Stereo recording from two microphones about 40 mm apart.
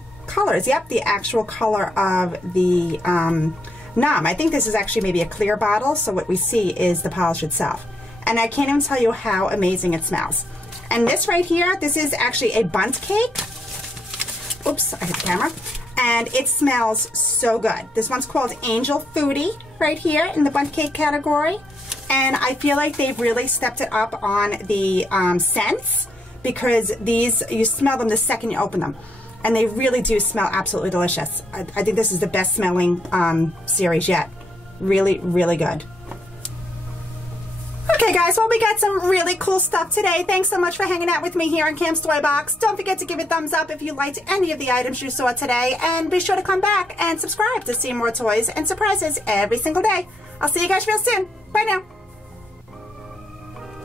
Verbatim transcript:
colors. Yep, the actual color of the um, Num. I think this is actually maybe a clear bottle, so what we see is the polish itself. And I can't even tell you how amazing it smells. And this right here, this is actually a bundt cake. Oops, I hit the camera. And it smells so good. This one's called Angel Foodie right here in the bundt cake category. And I feel like they've really stepped it up on the um, scents, because these, you smell them the second you open them. And they really do smell absolutely delicious. I, I think this is the best smelling um, series yet. Really, really good. Okay guys, well we got some really cool stuff today. Thanks so much for hanging out with me here in Cam's Toy Box. Don't forget to give it a thumbs up if you liked any of the items you saw today. And be sure to come back and subscribe to see more toys and surprises every single day. I'll see you guys real soon. Bye now.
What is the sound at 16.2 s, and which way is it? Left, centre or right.
Speech, left.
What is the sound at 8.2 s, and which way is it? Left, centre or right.
Speech, left.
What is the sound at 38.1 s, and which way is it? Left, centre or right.
A woman's voice, centre.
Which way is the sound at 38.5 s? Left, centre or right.
Left.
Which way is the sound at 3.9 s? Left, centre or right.
Left.